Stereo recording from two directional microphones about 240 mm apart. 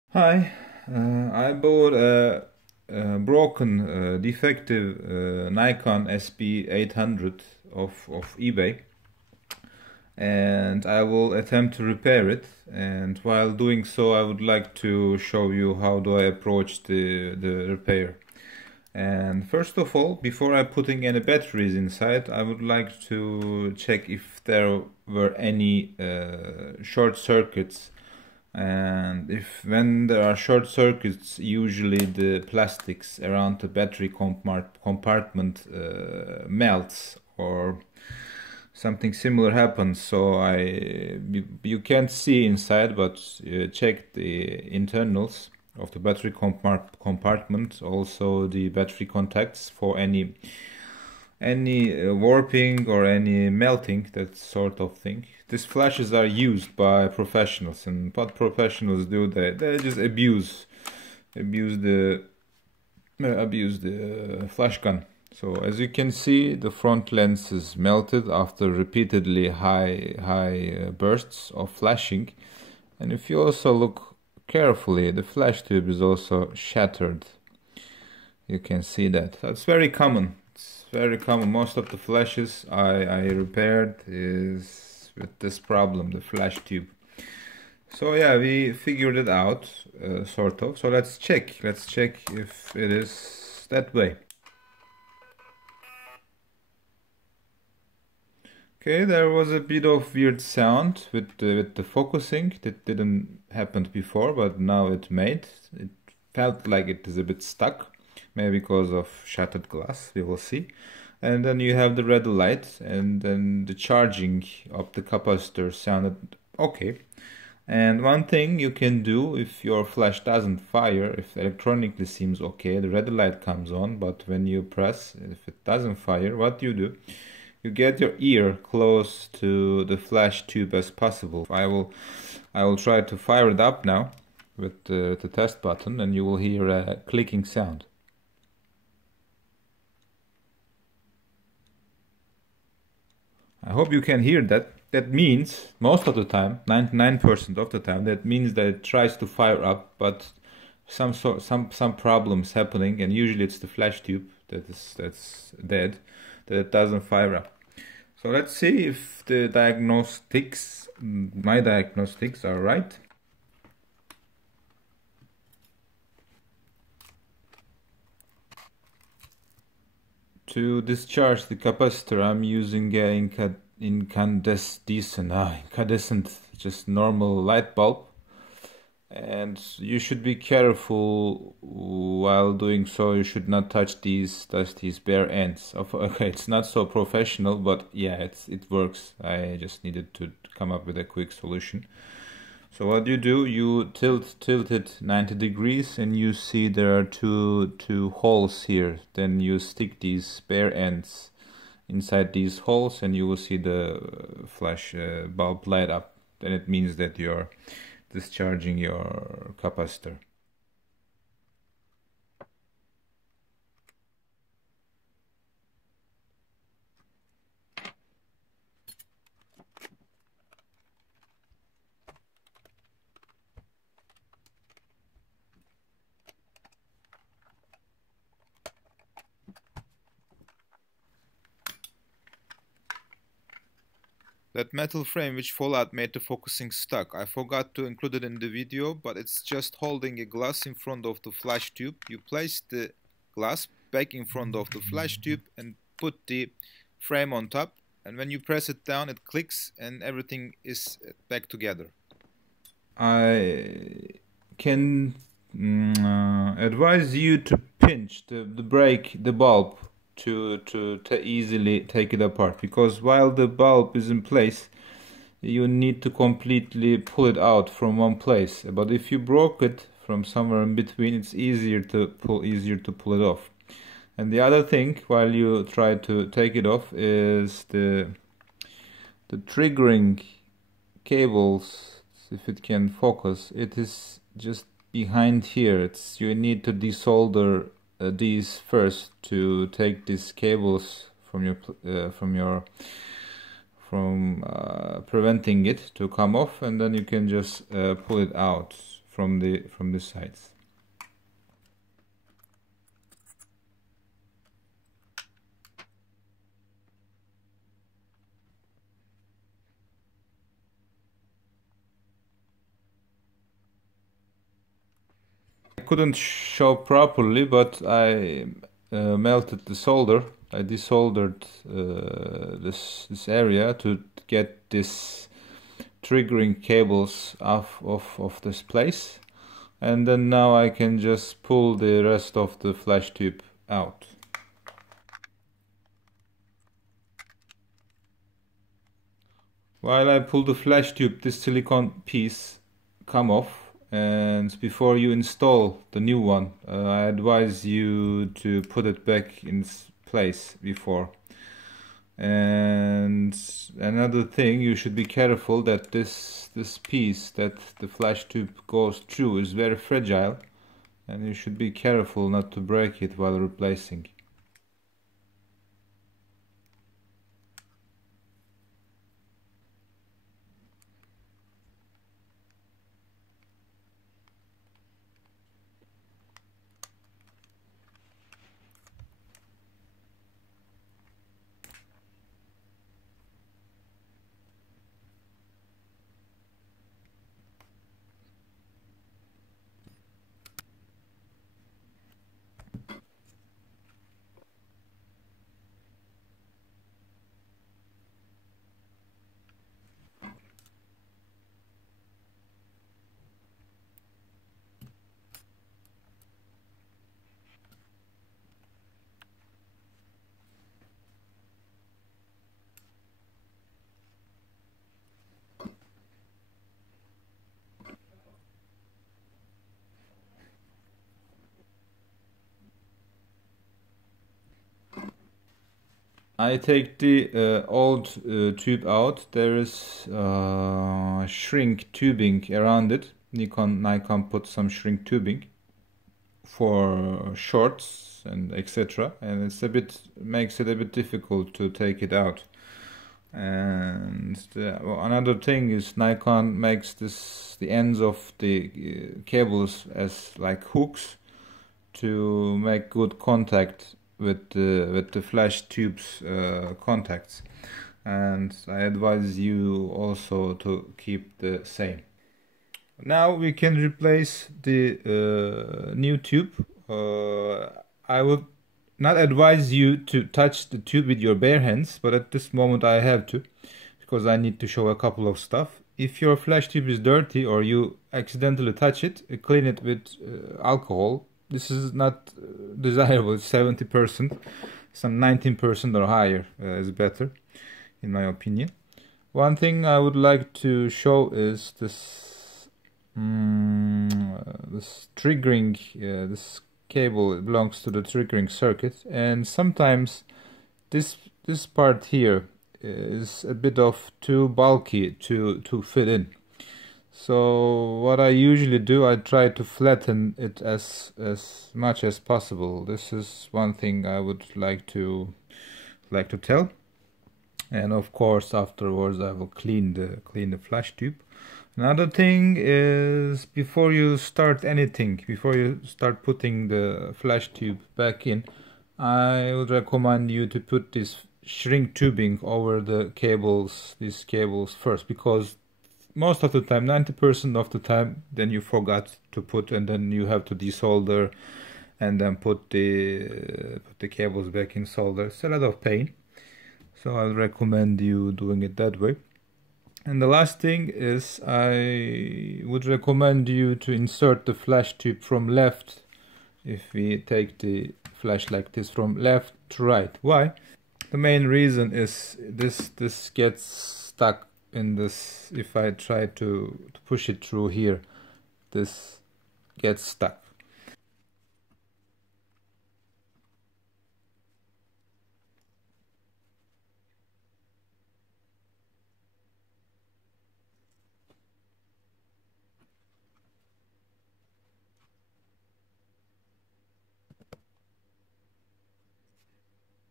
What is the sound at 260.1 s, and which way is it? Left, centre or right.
Speech, right.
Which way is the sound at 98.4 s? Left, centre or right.
Right.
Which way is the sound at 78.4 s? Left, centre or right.
Right.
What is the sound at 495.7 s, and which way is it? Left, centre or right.
Speech, right.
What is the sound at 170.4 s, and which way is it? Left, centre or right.
Speech, right.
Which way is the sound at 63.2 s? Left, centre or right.
Right.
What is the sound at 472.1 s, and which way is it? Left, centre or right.
Speech, right.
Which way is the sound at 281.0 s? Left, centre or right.
Right.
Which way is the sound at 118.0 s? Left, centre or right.
Right.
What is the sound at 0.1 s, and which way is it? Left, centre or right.
Speech, right.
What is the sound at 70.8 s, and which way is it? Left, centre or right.
Speech, right.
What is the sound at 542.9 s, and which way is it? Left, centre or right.
Speech, right.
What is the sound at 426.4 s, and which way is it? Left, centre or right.
Speech, right.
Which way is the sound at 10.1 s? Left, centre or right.
Right.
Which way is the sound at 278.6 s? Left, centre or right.
Right.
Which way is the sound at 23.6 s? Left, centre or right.
Right.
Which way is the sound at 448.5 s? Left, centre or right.
Right.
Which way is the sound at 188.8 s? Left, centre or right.
Right.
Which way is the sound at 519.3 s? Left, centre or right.
Right.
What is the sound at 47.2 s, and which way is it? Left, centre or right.
Speech, right.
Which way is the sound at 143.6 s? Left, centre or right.
Right.